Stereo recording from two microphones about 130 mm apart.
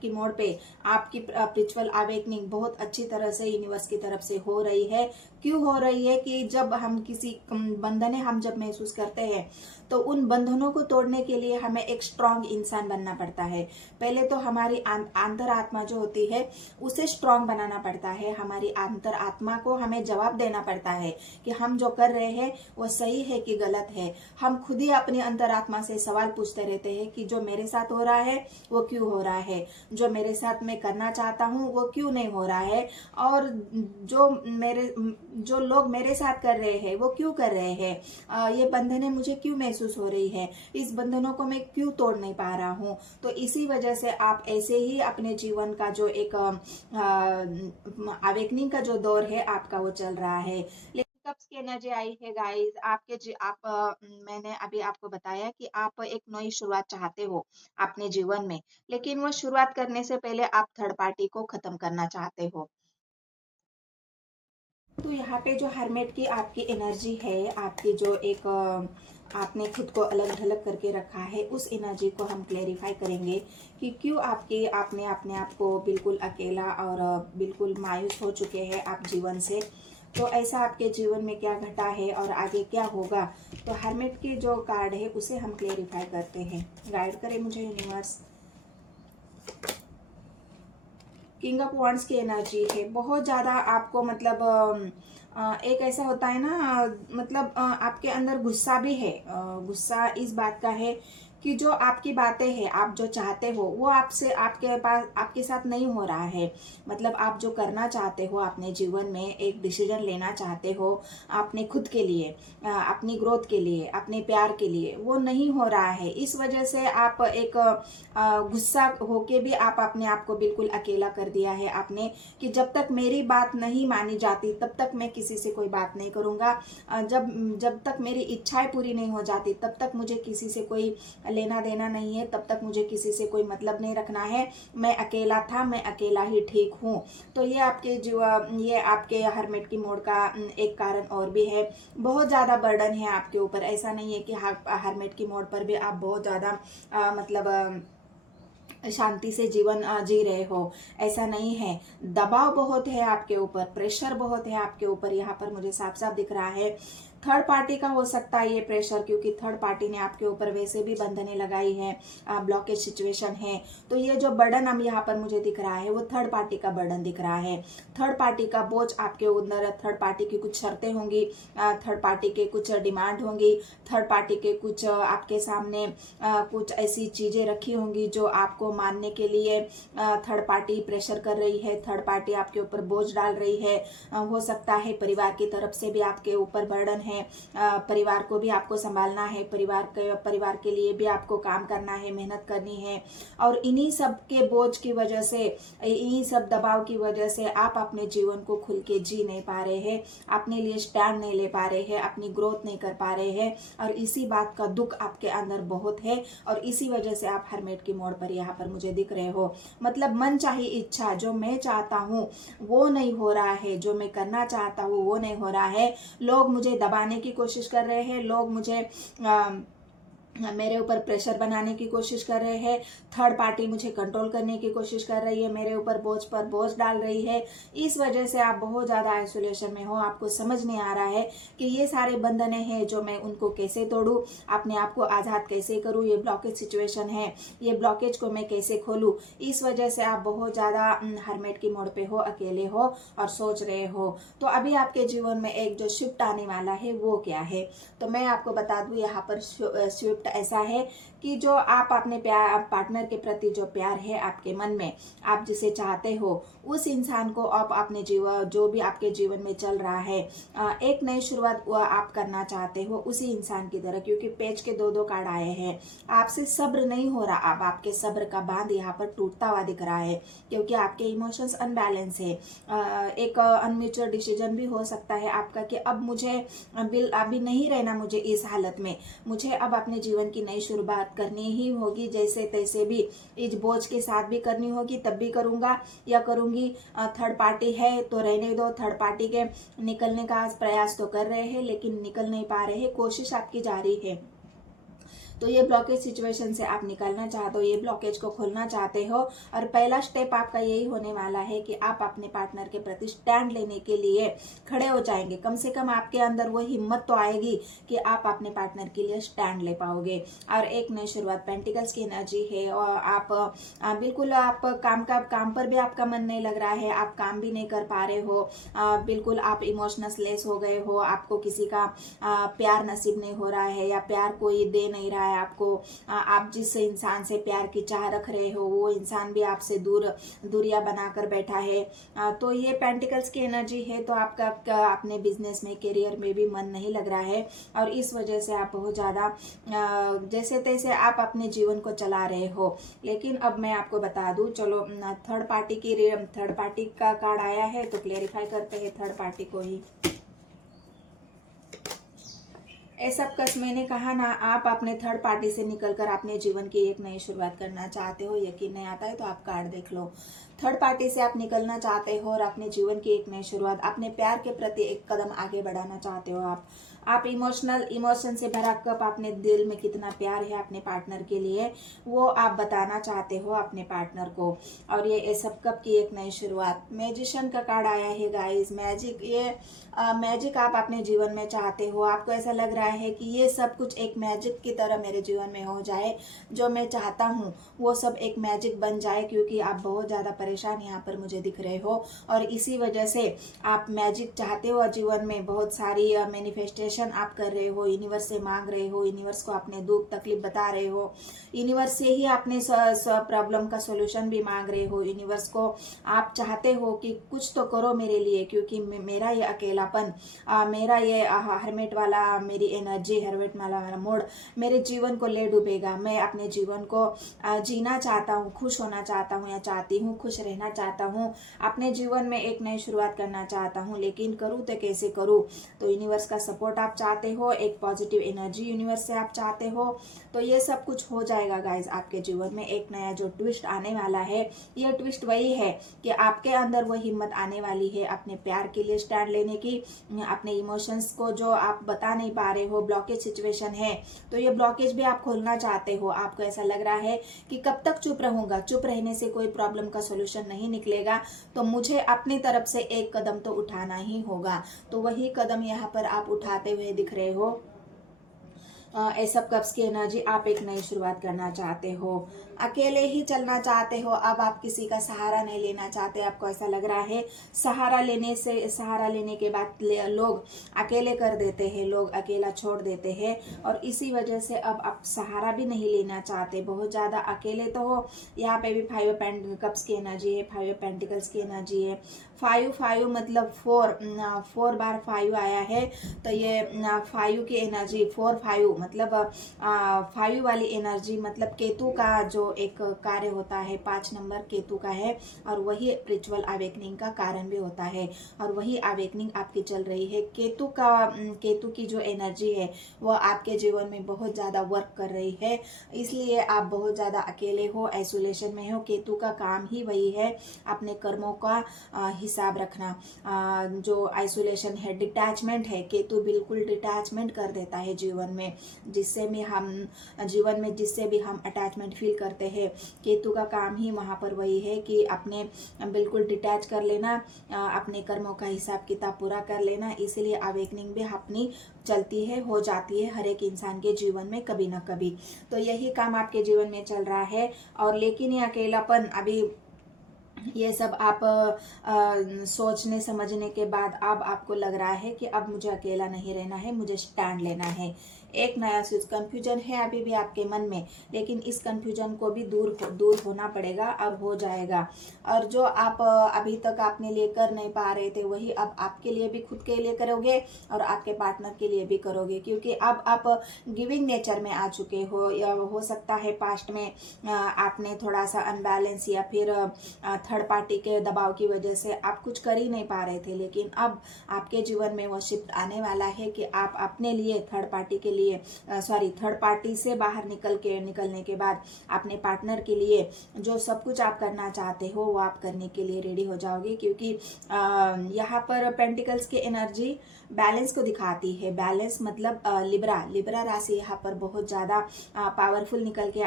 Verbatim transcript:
की मोड़ पे आपकी स्पिरिचुअल अवेकनिंग बहुत अच्छी तरह से यूनिवर्स की तरफ से हो रही है। क्यों हो रही है कि जब हम किसी बंधने हम जब महसूस करते हैं तो उन बंधनों को तोड़ने के लिए हमें एक स्ट्रांग इंसान बनना पड़ता है। पहले तो हमारी अंतरात्मा जो होती है उसे स्ट्रांग बनाना पड़ता है। हमारी अंतरात्मा को हमें जवाब देना पड़ता है कि हम जो कर रहे हैं वो सही है कि गलत है। हम खुद ही अपनी अंतरात्मा से सवाल पूछते रहते हैं कि जो मेरे साथ हो रहा है वो क्यों हो रहा है, जो मेरे साथ मैं करना चाहता हूँ वो क्यों नहीं हो रहा है, और जो मेरे जो लोग मेरे साथ कर रहे हैं वो क्यों कर रहे हैं, ये बंधनें मुझे क्यों महसूस हो रही है, इस बंधनों को मैं क्यों तोड़ नहीं पा रहा हूँ। तो इसी वजह से आप ऐसे ही अपने जीवन का जो एक अवेकनिंग का जो दौर है आपका वो चल रहा है। लेकिन कब की एनर्जी आई है गाइस आपके जी, आप मैंने अभी आपको बताया कि आप एक नई शुरुआत चाहते हो अपने जीवन में, लेकिन वो शुरुआत करने से पहले आप थर्ड पार्टी को खत्म करना चाहते हो। तो यहाँ पे जो हर्मिट की आपकी एनर्जी है, आपकी जो एक आपने खुद को अलग ढलग करके रखा है, उस एनर्जी को हम क्लेरिफाई करेंगे कि क्यों आपके आपने अपने आप को बिल्कुल अकेला और बिल्कुल मायूस हो चुके हैं आप जीवन से। तो ऐसा आपके जीवन में क्या घटा है और आगे क्या होगा, तो हर्मिट की जो कार्ड है उसे हम क्लेरिफाई करते हैं। गाइड करें मुझे यूनिवर्स। किंग ऑफ वॉन्ड्स की एनर्जी है, बहुत ज़्यादा आपको मतलब एक ऐसा होता है ना, मतलब आपके अंदर गुस्सा भी है। गुस्सा इस बात का है कि जो आपकी बातें हैं, आप जो चाहते हो वो आपसे आपके पास आपके साथ नहीं हो रहा है। मतलब आप जो करना चाहते हो अपने जीवन में, एक डिसीजन लेना चाहते हो अपने खुद के लिए, अपनी ग्रोथ के लिए, अपने प्यार के लिए, वो नहीं हो रहा है। इस वजह से आप एक गुस्सा होके भी आप अपने आप को बिल्कुल अकेला कर दिया है आपने, कि जब तक मेरी बात नहीं मानी जाती तब तक मैं किसी से कोई बात नहीं करूँगा, जब जब तक मेरी इच्छाएं पूरी नहीं हो जाती तब तक मुझे किसी से कोई लेना देना नहीं है, तब तक मुझे किसी से कोई मतलब नहीं रखना है। मैं अकेला था, मैं अकेला ही ठीक हूँ। तो ये आपके जो ये आपके हर्मिट की मोड़ का एक कारण और भी है। बहुत ज़्यादा बर्डन है आपके ऊपर। ऐसा नहीं है कि हर्मिट की मोड़ पर भी आप बहुत ज़्यादा मतलब शांति से जीवन जी रहे हो, ऐसा नहीं है। दबाव बहुत है आपके ऊपर, प्रेशर बहुत है आपके ऊपर, यहाँ पर मुझे साफ साफ दिख रहा है। थर्ड पार्टी का हो सकता है ये प्रेशर, क्योंकि थर्ड पार्टी ने आपके ऊपर वैसे भी बंधनें लगाई हैं, ब्लॉकेज सिचुएशन है। तो ये जो बर्डन हम यहाँ पर मुझे दिख रहा है वो थर्ड पार्टी का बर्डन दिख रहा है। थर्ड पार्टी का बोझ आपके अंदर, थर्ड पार्टी की कुछ शर्तें होंगी, थर्ड पार्टी के कुछ डिमांड होंगी, थर्ड पार्टी के कुछ आपके सामने कुछ ऐसी चीजें रखी होंगी जो आपको मानने के लिए थर्ड पार्टी प्रेशर कर रही है, थर्ड पार्टी आपके ऊपर बोझ डाल रही है। हो सकता है परिवार की तरफ से भी आपके ऊपर बर्डन है, परिवार को भी आपको संभालना है, परिवार के परिवार के लिए भी आपको काम करना है, मेहनत करनी है। और इन्हीं सब के बोझ की वजह से, इन्हीं सब दबाव की वजह से आप अपने जीवन को खुल के जी नहीं पा रहे हैं, अपने लिए स्टैंड नहीं ले पा रहे हैं, अपनी ग्रोथ नहीं कर पा रहे हैं, और इसी बात का दुख आपके अंदर बहुत है। और इसी वजह से आप हरमेट की मोड़ पर यहाँ पर मुझे दिख रहे हो। मतलब मन चाही इच्छा, जो मैं चाहता हूँ वो नहीं हो रहा है, जो मैं करना चाहता हूँ वो नहीं हो रहा है। लोग मुझे दबाने की कोशिश कर रहे हैं, लोग मुझे आ, मेरे ऊपर प्रेशर बनाने की कोशिश कर रहे हैं, थर्ड पार्टी मुझे कंट्रोल करने की कोशिश कर रही है, मेरे ऊपर बोझ पर बोझ डाल रही है। इस वजह से आप बहुत ज़्यादा आइसोलेशन में हो, आपको समझ नहीं आ रहा है कि ये सारे बंधने हैं जो मैं उनको कैसे तोड़ूं, अपने आप को आज़ाद कैसे करूं, ये ब्लॉकेज सिचुएशन है, ये ब्लॉकेज को मैं कैसे खोलूं। इस वजह से आप बहुत ज़्यादा हरमेट की मोड़ पे हो, अकेले हो और सोच रहे हो। तो अभी आपके जीवन में एक जो शिफ्ट आने वाला है वो क्या है, तो मैं आपको बता दूं यहाँ पर शिफ्ट ऐसा है कि जो आप अपने प्यार पार्टनर के प्रति जो प्यार है आपके मन में, आप जिसे चाहते हो उस इंसान को आप अपने जीवन, जो भी आपके जीवन में चल रहा है, एक नई शुरुआत आप करना चाहते हो उसी इंसान की तरह। क्योंकि पेज के दो दो कार्ड आए हैं, आपसे सब्र नहीं हो रहा, अब आपके सब्र का बांध यहाँ पर टूटता हुआ दिख रहा है, क्योंकि आपके इमोशंस अनबैलेंस है। एक अनम्यूचुअल डिसीजन भी हो सकता है आपका कि अब मुझे अभी नहीं रहना, मुझे इस हालत में, मुझे अब अपने जीवन की नई शुरुआत करनी ही होगी, जैसे तैसे भी, इस बोझ के साथ भी करनी होगी, तब भी करूंगा या करूंगी। थर्ड पार्टी है तो रहने दो, थर्ड पार्टी के निकलने का प्रयास तो कर रहे हैं लेकिन निकल नहीं पा रहे हैं, कोशिश आपकी जारी है। तो ये ब्लॉकेज सिचुएशन से आप निकलना चाहते हो, ये ब्लॉकेज को खोलना चाहते हो, और पहला स्टेप आपका यही होने वाला है कि आप अपने पार्टनर के स्टैंड लेने के लिए खड़े हो जाएंगे। कम से कम आपके अंदर वो हिम्मत तो आएगी कि आप अपने पार्टनर के लिए स्टैंड ले पाओगे। और एक नई शुरुआत पेंटिकल्स की एनर्जी है और आप बिल्कुल आप काम का काम पर भी आपका मन नहीं लग रहा है, आप काम भी नहीं कर पा रहे हो, बिल्कुल आप इमोशनल लेस हो गए हो, आपको किसी का प्यार नसीब नहीं हो रहा है या प्यार कोई दे नहीं रहा है आपको, आप जिस इंसान से प्यार की चाह रख रहे हो वो इंसान भी आपसे दूर दूरियां बनाकर बैठा है। तो ये पेंटिकल्स की एनर्जी है। तो आपका अपने बिजनेस में करियर में भी मन नहीं लग रहा है और इस वजह से आप बहुत ज़्यादा जैसे तैसे आप अपने जीवन को चला रहे हो। लेकिन अब मैं आपको बता दूं, चलो थर्ड पार्टी की थर्ड पार्टी का कार्ड आया है तो क्लेरिफाई करते हैं थर्ड पार्टी को ही। ऐसा कस मैंने कहा ना, आप अपने थर्ड पार्टी से निकलकर अपने जीवन की एक नई शुरुआत करना चाहते हो। यकीन नहीं आता है तो आप कार्ड देख लो। थर्ड पार्टी से आप निकलना चाहते हो और अपने जीवन की एक नई शुरुआत, अपने प्यार के प्रति एक कदम आगे बढ़ाना चाहते हो। आप आप इमोशनल इमोशन से भरा कप अपने दिल में कितना प्यार है अपने पार्टनर के लिए वो आप बताना चाहते हो अपने पार्टनर को। और ये एस ऑफ कप की एक नई शुरुआत, मैजिशियन का कार्ड आया है गाइस। मैजिक, ये आ, मैजिक आप अपने जीवन में चाहते हो। आपको ऐसा लग रहा है कि ये सब कुछ एक मैजिक की तरह मेरे जीवन में हो जाए, जो मैं चाहता हूँ वो सब एक मैजिक बन जाए, क्योंकि आप बहुत ज़्यादा परेशान यहाँ पर मुझे दिख रहे हो और इसी वजह से आप मैजिक चाहते हो। जीवन में बहुत सारी मैनिफेस्टेशन आप कर रहे हो, यूनिवर्स से मांग रहे हो, यूनिवर्स को अपने दुख तकलीफ बता रहे हो, यूनिवर्स से ही अपने प्रॉब्लम का सॉल्यूशन भी मांग रहे हो। यूनिवर्स को आप चाहते हो कि कुछ तो करो मेरे लिए, क्योंकि मेरा ये अकेलापन, मेरा ये हरमेट वाला मेरी एनर्जी, हरमेट वाला मेरा मूड मेरे जीवन को ले डूबेगा। मैं अपने जीवन को जीना चाहता हूँ, खुश होना चाहता हूँ या चाहती हूँ, खुश रहना चाहता हूँ, अपने जीवन में एक नई शुरुआत करना चाहता हूँ, लेकिन करूँ तो कैसे करूँ। तो यूनिवर्स का सपोर्ट आप चाहते हो, एक पॉजिटिव एनर्जी यूनिवर्स से आप चाहते हो। तो ये सब कुछ हो जाएगा गाइज आपके जीवन में। एक नया जो ट्विस्ट आने वाला है, ये ट्विस्ट वही है कि आपके अंदर वो हिम्मत आने वाली है अपने प्यार के लिए स्टैंड लेने की, अपने इमोशंस को जो आप बता नहीं पा रहे हो, ब्लॉकेज सिचुएशन है, तो ये ब्लॉकेज भी आप खोलना चाहते हो। आपको ऐसा लग रहा है कि कब तक चुप रहूंगा, चुप रहने से कोई प्रॉब्लम का सॉल्यूशन नहीं निकलेगा, तो मुझे अपनी तरफ से एक कदम तो उठाना ही होगा। तो वही कदम यहाँ पर आप उठाते हुए दिख रहे हो। एस ऑफ कप्स की एनर्जी, आप एक नई शुरुआत करना चाहते हो, अकेले ही चलना चाहते हो। अब आप किसी का सहारा नहीं लेना चाहते। आपको ऐसा लग रहा है सहारा लेने से सहारा लेने के बाद लोग अकेले कर देते हैं, लोग अकेला छोड़ देते हैं और इसी वजह से अब आप सहारा भी नहीं लेना चाहते। बहुत ज़्यादा अकेले तो हो। यहाँ पे भी फाइव कप्स की एनर्जी है, फाइव पेंटिकल्स की एनर्जी है। फाइव फाइव मतलब फोर फोर बार फाइव आया है, तो ये फाइव की एनर्जी, फोर फाइव मतलब फाइव वाली एनर्जी मतलब केतु का जो एक कार्य होता है, पांच नंबर केतु का है और वही स्पिरिचुअल अवेकनिंग का कारण भी होता है और वही अवेकनिंग आपकी चल रही है। केतु का केतु की जो एनर्जी है वो आपके जीवन में बहुत ज़्यादा वर्क कर रही है, इसलिए आप बहुत ज़्यादा अकेले हो, आइसोलेशन में हो। केतु का काम ही वही है अपने कर्मों का हिसाब रखना, जो आइसोलेशन है, डिटैचमेंट है। केतु बिल्कुल डिटैचमेंट कर देता है जीवन में, जिससे भी हम जीवन में जिससे भी हम अटैचमेंट फील करते हैं। केतु का काम ही वहाँ पर वही है कि अपने बिल्कुल डिटैच कर लेना, अपने कर्मों का हिसाब किताब पूरा कर लेना। इसलिए अवेकनिंग भी अपनी चलती है, हो जाती है हर एक इंसान के जीवन में कभी ना कभी। तो यही काम आपके जीवन में चल रहा है। और लेकिन ये अकेलापन, अभी ये सब आप आ, सोचने समझने के बाद अब आपको लग रहा है कि अब मुझे अकेला नहीं रहना है, मुझे स्टैंड लेना है। एक नया स्विच, कंफ्यूजन है अभी भी आपके मन में, लेकिन इस कंफ्यूजन को भी दूर दूर होना पड़ेगा, अब हो जाएगा। और जो आप अभी तक अपने लिए कर नहीं पा रहे थे वही अब आपके लिए भी, खुद के लिए करोगे और आपके पार्टनर के लिए भी करोगे, क्योंकि अब आप गिविंग नेचर में आ चुके हो। या हो सकता है पास्ट में आपने थोड़ा सा अनबैलेंस या फिर थर्ड पार्टी के दबाव की वजह से आप कुछ कर ही नहीं पा रहे थे, लेकिन अब आपके जीवन में वो शिफ्ट आने वाला है कि आप अपने लिए थर्ड पार्टी के लिए सॉरी थर्ड पार्टी से बाहर निकल के निकलने के बाद अपने पार्टनर के लिए जो सब कुछ आप करना चाहते हो वो आप करने के लिए रेडी हो जाओगे। क्योंकि यहाँ पर पेंटिकल्स की एनर्जी बैलेंस को दिखाती है। बैलेंस मतलब लिब्रा लिब्रा राशि यहाँ पर बहुत ज़्यादा पावरफुल निकल के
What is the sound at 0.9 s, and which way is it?
A woman's voice, 45° right (ahead or behind).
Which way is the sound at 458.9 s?
45° right (ahead or behind).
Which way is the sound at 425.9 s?
40° right (ahead or behind).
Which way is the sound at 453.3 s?
45° right (ahead or behind).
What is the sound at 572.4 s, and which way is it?
A woman's voice, 45° right (ahead or behind).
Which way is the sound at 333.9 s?
45° right (ahead or behind).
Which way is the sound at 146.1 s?
90° right.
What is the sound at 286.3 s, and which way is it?
A woman's voice, 40° right (ahead or behind).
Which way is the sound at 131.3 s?
45° right (ahead or behind).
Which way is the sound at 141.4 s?
45° right (ahead or behind).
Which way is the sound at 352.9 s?
55° right (ahead or behind).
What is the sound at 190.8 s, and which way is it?
A woman's voice, 45° right (ahead or behind).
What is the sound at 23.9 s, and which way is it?
Speech, 45° right (ahead or behind).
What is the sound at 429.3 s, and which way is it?
A woman's voice, 45° right (ahead or behind).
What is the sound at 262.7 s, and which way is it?
A woman's voice, 45° right (ahead or behind).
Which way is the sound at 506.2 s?
40° right (ahead or behind).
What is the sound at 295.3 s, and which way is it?
A woman's voice, 45° right (ahead or behind).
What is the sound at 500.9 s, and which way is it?
Speech, 45° right (ahead or behind).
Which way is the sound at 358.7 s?
45° right (ahead or behind).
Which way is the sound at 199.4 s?
45° right (ahead or behind).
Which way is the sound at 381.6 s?
50° right (ahead or behind).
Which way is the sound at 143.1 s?
45° right (ahead or behind).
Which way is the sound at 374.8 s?
45° right (ahead or behind).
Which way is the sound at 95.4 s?
45° right (ahead or behind).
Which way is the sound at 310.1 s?
45° right (ahead or behind).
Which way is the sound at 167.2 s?
45° right (ahead or behind).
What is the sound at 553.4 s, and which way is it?
Speech, 50° right (ahead or behind).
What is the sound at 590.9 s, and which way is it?
A woman's voice, 45° right (ahead or behind).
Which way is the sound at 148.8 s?
35° right (ahead or behind).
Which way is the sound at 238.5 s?
45° right (ahead or behind).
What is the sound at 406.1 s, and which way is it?
Speech, 45° right (ahead or behind).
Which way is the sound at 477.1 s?
40° right (ahead or behind).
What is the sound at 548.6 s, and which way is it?
Speech, 50° right (ahead or behind).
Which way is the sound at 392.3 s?
45° right (ahead or behind).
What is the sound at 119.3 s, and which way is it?
A woman's voice, 45° right (ahead or behind).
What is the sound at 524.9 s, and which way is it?
Speech, 45° right (ahead or behind).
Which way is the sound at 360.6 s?
45° right (ahead or behind).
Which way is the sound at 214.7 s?
40° right (ahead or behind).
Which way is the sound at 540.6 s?
45° right (ahead or behind).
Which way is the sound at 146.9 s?
55° right (ahead or behind).